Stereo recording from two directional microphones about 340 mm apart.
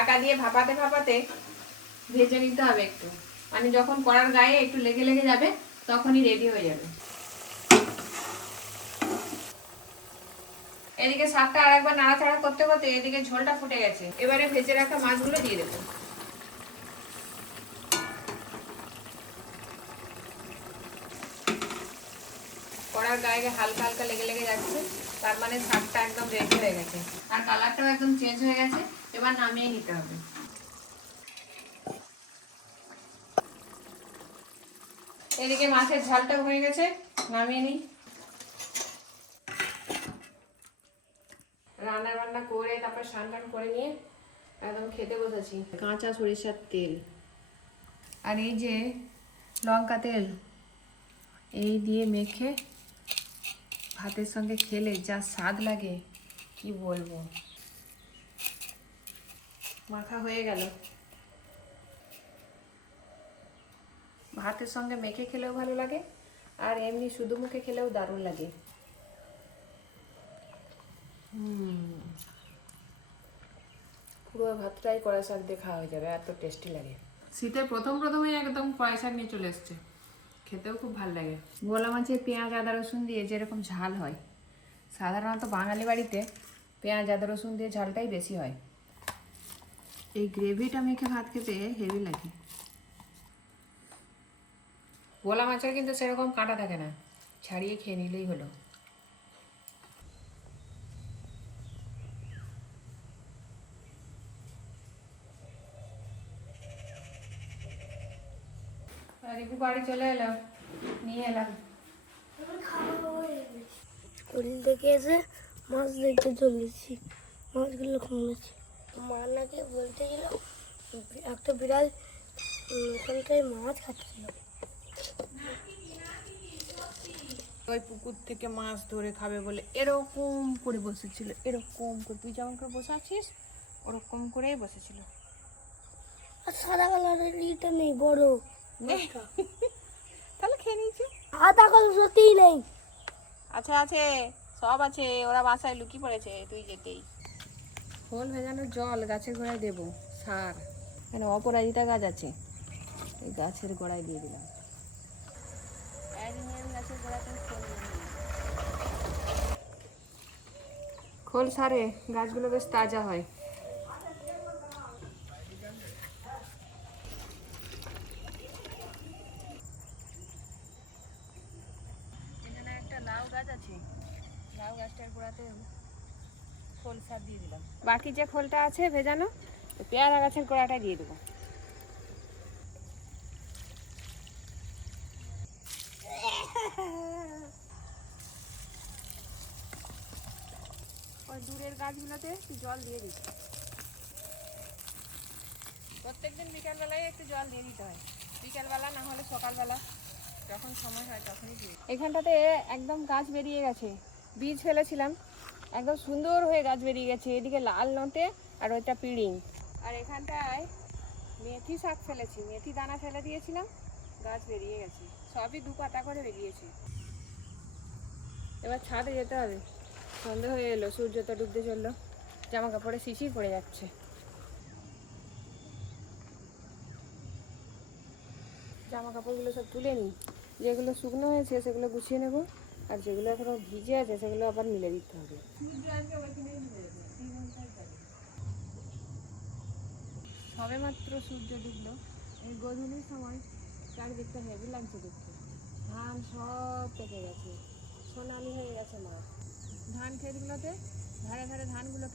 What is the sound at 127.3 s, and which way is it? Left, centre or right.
Cricket, left.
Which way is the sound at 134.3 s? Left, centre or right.
Left.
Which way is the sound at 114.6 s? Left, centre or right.
Centre.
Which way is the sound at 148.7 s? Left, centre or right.
Centre.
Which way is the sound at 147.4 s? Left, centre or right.
Centre.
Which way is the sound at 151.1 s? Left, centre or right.
Centre.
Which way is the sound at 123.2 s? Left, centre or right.
Centre.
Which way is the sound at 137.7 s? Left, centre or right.
Left.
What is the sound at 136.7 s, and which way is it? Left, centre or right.
Speech, centre.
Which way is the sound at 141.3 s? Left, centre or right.
Centre.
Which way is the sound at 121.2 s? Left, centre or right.
Centre.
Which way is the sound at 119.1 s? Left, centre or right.
Left.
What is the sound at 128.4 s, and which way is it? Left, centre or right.
Speech, centre.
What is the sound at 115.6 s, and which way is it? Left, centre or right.
Speech, centre.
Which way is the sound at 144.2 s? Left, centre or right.
Centre.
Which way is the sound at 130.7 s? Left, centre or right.
Centre.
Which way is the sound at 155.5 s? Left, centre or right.
Centre.